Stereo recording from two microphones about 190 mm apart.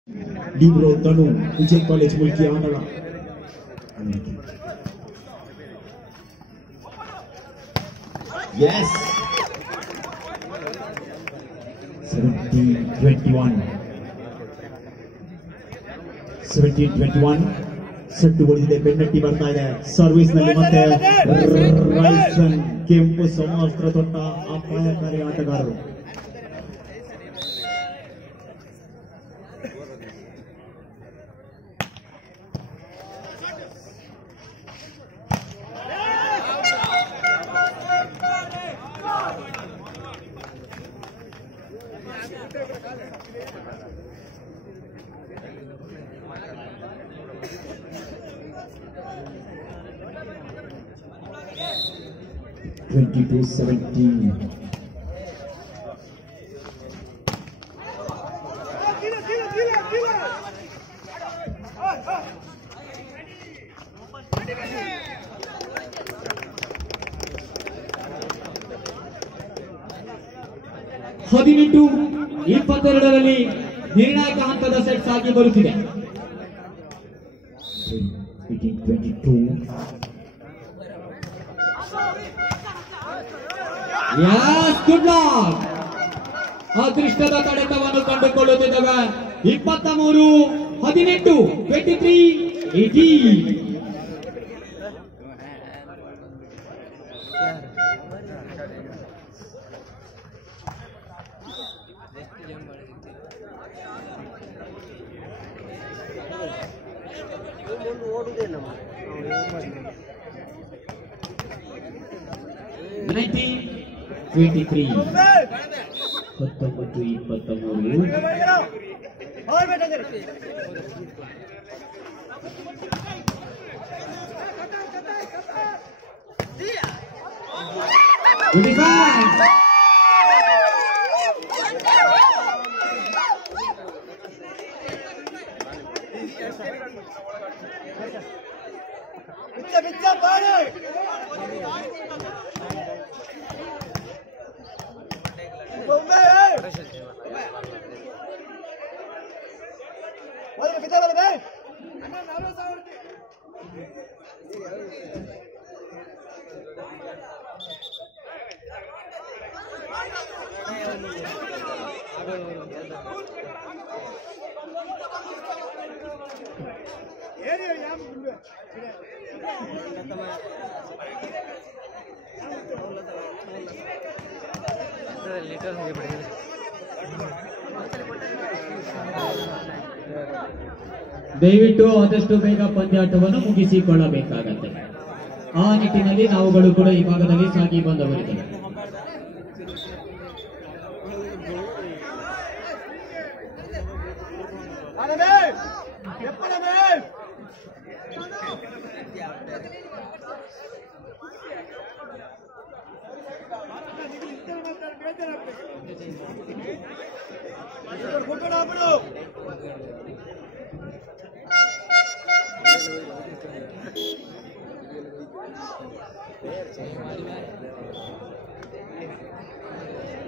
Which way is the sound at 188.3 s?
40° left (ahead or behind).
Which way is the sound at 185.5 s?
20° right (ahead or behind).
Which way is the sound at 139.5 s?
50° left (ahead or behind).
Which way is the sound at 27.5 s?
50° left (ahead or behind).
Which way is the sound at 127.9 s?
60° left (ahead or behind).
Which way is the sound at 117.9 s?
55° left (ahead or behind).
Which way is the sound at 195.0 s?
60° left (ahead or behind).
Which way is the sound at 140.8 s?
30° left (ahead or behind).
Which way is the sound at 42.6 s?
55° left (ahead or behind).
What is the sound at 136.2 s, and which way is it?
Chatter, 50° left (ahead or behind).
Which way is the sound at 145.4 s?
60° left (ahead or behind).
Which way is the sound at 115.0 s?
50° left (ahead or behind).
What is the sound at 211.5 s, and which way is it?
Music, 60° left (ahead or behind).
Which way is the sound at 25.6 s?
45° left (ahead or behind).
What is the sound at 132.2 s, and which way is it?
Crowd, 55° left (ahead or behind).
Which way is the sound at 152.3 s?
55° left (ahead or behind).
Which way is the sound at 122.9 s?
10° left (ahead or behind).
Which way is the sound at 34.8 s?
35° left (ahead or behind).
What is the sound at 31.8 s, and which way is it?
Fireworks, 10° left (ahead or behind).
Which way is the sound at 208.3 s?
60° left (ahead or behind).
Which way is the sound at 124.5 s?
60° left (ahead or behind).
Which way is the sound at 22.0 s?
50° left (ahead or behind).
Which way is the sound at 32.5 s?
50° left (ahead or behind).